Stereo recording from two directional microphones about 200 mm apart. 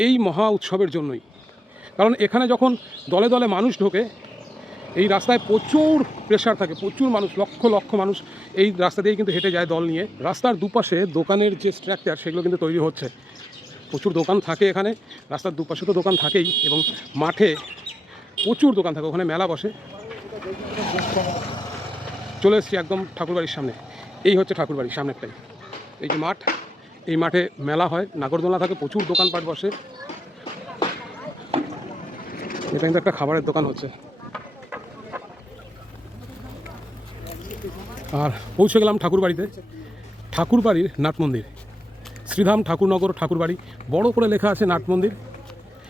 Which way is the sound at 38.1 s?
5° right (ahead or behind).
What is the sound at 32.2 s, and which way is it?
Boat, 45° left (ahead or behind).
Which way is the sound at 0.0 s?
Centre (ahead or behind).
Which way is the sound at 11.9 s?
10° right (ahead or behind).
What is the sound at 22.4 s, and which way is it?
Speech, 5° right (ahead or behind).